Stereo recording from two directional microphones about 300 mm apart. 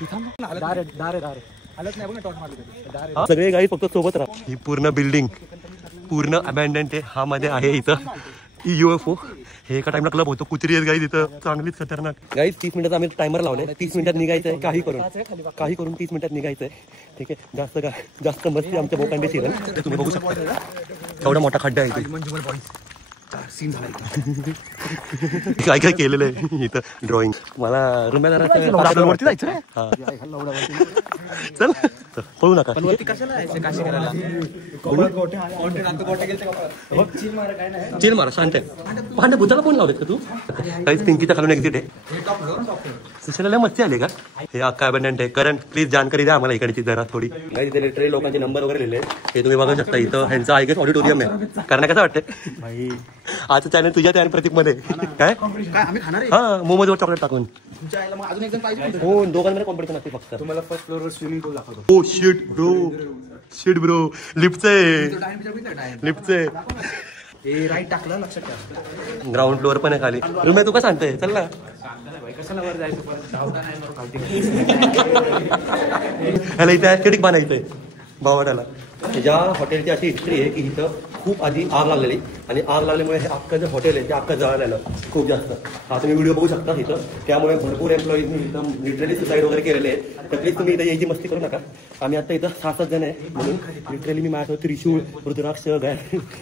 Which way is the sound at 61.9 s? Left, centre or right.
Centre.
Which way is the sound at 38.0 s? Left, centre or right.
Centre.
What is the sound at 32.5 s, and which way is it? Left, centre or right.
Speech, centre.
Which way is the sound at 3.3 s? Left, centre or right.
Centre.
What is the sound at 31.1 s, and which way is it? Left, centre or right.
Speech, centre.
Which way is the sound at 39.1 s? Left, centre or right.
Centre.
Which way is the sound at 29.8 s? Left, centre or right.
Left.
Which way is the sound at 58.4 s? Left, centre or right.
Right.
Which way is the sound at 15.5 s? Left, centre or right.
Centre.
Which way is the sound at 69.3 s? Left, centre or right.
Centre.